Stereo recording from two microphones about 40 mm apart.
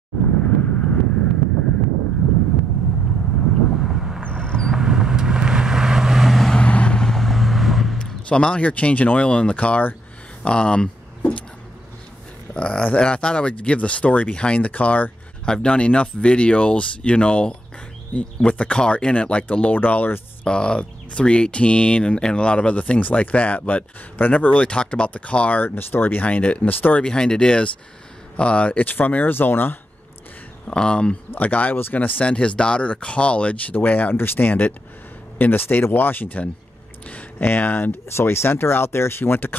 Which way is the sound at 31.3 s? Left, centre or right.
Left.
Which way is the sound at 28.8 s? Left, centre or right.
Left.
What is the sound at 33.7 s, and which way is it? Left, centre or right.
Speech, left.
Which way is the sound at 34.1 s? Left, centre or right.
Left.